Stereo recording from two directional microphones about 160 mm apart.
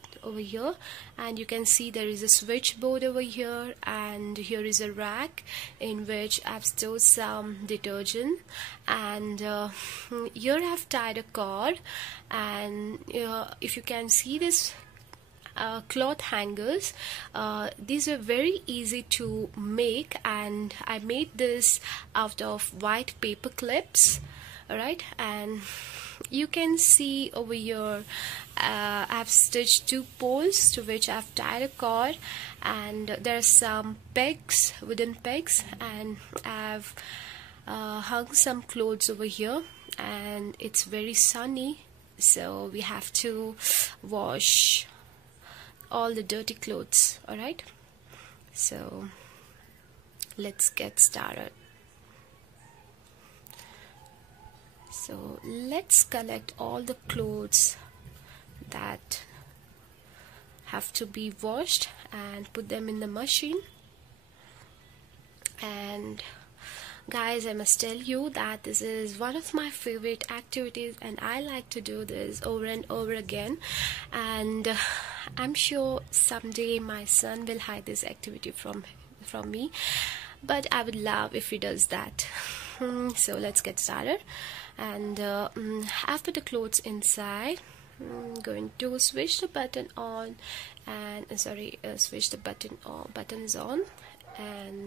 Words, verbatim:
over here, and you can see there is a switchboard over here, and here is a rack in which I've stored some detergent, and uh, here I've tied a cord, and uh, if you can see this Uh, cloth hangers, uh, these are very easy to make, and I made this out of white paper clips. Alright, and you can see over here uh, I've stitched two poles to which I've tied a cord, and there are some pegs, wooden pegs, and I've uh, hung some clothes over here, and it's very sunny, so we have to wash all the dirty clothes. Alright, so let's get started. So let's collect all the clothes that have to be washed and put them in the machine. And guys, I must tell you that this is one of my favorite activities, and I like to do this over and over again, and uh, I'm sure someday my son will hide this activity from from me, but I would love if he does that. So let's get started, and uh, I've put the clothes inside. I'm going to switch the button on, and uh, sorry uh, switch the button on button is on, and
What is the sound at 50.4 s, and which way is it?
A woman's voice, 10° right (ahead or behind).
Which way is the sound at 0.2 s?
5° right (ahead or behind).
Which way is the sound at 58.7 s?
10° right (ahead or behind).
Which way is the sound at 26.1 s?
Centre (ahead or behind).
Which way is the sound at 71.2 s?
15° right (ahead or behind).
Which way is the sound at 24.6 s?
15° right (ahead or behind).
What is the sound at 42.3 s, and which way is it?
A woman's voice, 20° right (ahead or behind).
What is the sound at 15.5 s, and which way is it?
A woman's voice, 5° right (ahead or behind).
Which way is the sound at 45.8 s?
5° right (ahead or behind).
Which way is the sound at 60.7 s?
10° right (ahead or behind).